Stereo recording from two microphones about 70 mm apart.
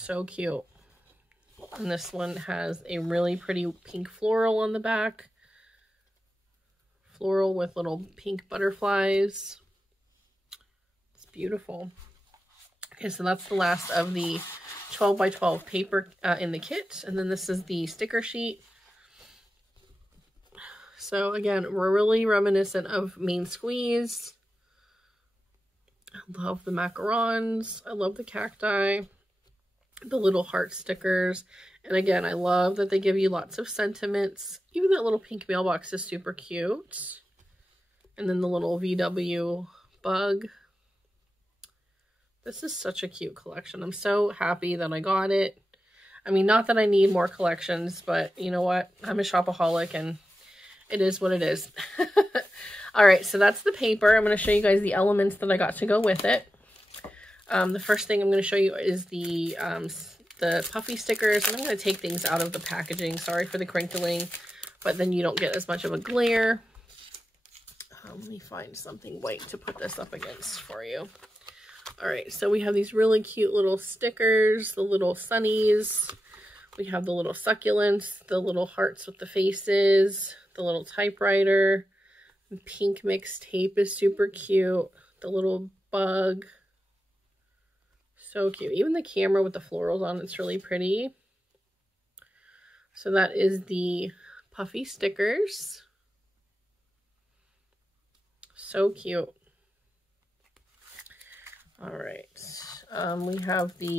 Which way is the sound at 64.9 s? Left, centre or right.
Centre.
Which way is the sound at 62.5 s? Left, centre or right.
Centre.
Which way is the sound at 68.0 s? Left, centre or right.
Left.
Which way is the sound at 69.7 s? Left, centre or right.
Centre.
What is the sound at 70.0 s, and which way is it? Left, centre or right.
Speech, centre.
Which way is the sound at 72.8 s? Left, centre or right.
Right.